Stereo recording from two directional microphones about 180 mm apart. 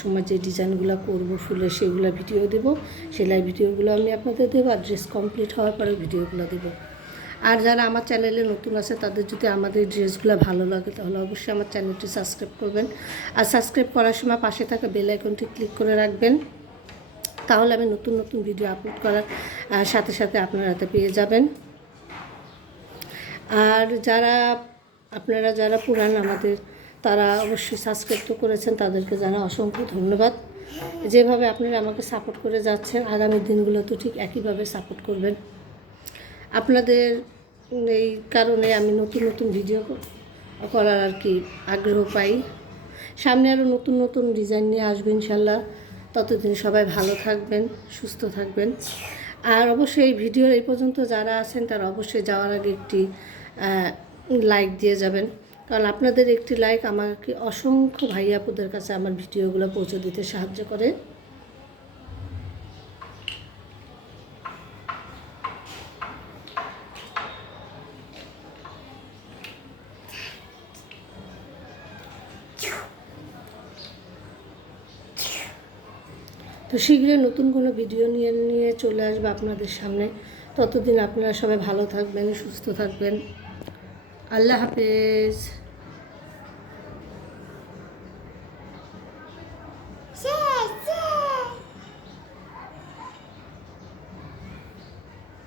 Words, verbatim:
সময় যে ডিজাইনগুলো করবো ফুলের সেগুলো ভিডিও দেব, সেলাই ভিডিওগুলো আমি আপনাদের দেবো, আর ড্রেস কমপ্লিট হওয়ার পরে ভিডিওগুলো দেবো। আর যারা আমার চ্যানেলে নতুন আছে তাদের যদি আমাদের ড্রেসগুলো ভালো লাগে তাহলে অবশ্যই আমার চ্যানেলটি সাবস্ক্রাইব করবেন, আর সাবস্ক্রাইব করার সময় পাশে থাকা বেল আইকনটি ক্লিক করে রাখবেন, তাহলে আমি নতুন নতুন ভিডিও আপলোড করার সাথে সাথে আপনারা হাতে পেয়ে যাবেন। আর যারা আপনারা যারা পুরান আমাদের তারা অবশ্যই সাবস্ক্রাইব তো করেছেন, তাদেরকে জানা অসংখ্য ধন্যবাদ। যেভাবে আপনারা আমাকে সাপোর্ট করে যাচ্ছেন আগামী দিনগুলো তো ঠিক একইভাবে সাপোর্ট করবেন। আপনাদের এই কারণে আমি নতুন নতুন ভিডিও করার আর কি আগ্রহ পাই। সামনে আরও নতুন নতুন ডিজাইন নিয়ে আসবো ইনশাল্লাহ। ততদিন সবাই ভালো থাকবেন, সুস্থ থাকবেন। আর অবশ্যই এই ভিডিওর এই পর্যন্ত যারা আছেন তারা অবশ্যই যাওয়ার আগে একটি লাইক দিয়ে যাবেন, কারণ আপনাদের একটি লাইক আমাকে অসংখ্য ভাই আপুদের কাছে আমার ভিডিওগুলো পৌঁছে দিতে সাহায্য করে। তো শীঘ্রই নতুন কোনো ভিডিও নিয়ে নিয়ে চলে আসবে আপনাদের সামনে। ততদিন আপনারা সবাই ভালো থাকবেন, সুস্থ থাকবেন। আল্লাহ হাফেজ।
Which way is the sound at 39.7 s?
30° right (ahead or behind).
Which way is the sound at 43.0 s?
40° right (ahead or behind).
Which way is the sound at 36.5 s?
45° right (ahead or behind).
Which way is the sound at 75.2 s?
10° left (ahead or behind).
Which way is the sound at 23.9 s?
40° right (ahead or behind).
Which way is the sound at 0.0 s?
45° right (ahead or behind).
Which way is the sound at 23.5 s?
45° right (ahead or behind).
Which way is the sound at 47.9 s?
50° right (ahead or behind).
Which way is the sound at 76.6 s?
35° right (ahead or behind).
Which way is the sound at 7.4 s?
50° right (ahead or behind).